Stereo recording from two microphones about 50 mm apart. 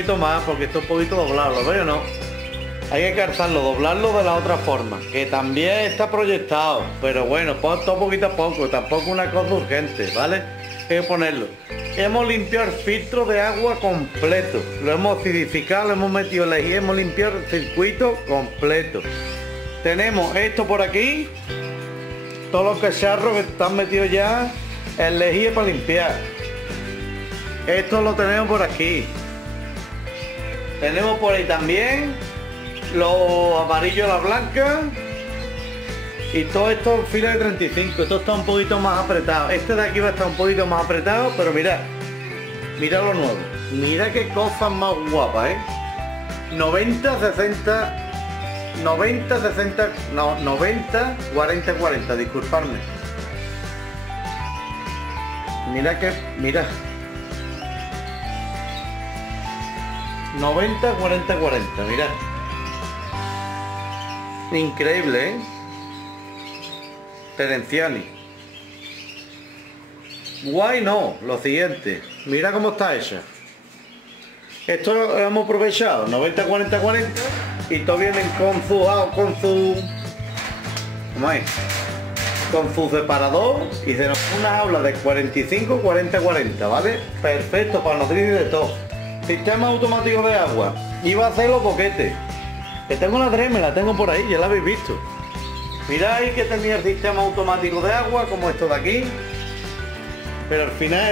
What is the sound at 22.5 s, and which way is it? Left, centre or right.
Speech, centre.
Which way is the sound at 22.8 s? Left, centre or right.
Left.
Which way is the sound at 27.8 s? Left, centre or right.
Centre.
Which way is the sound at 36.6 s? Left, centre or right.
Centre.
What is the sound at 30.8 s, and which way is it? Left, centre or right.
Speech, centre.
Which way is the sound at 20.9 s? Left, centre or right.
Left.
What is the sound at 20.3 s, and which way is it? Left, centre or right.
Speech, left.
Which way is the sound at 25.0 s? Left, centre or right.
Left.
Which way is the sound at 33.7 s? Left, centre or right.
Centre.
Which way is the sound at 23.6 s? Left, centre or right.
Left.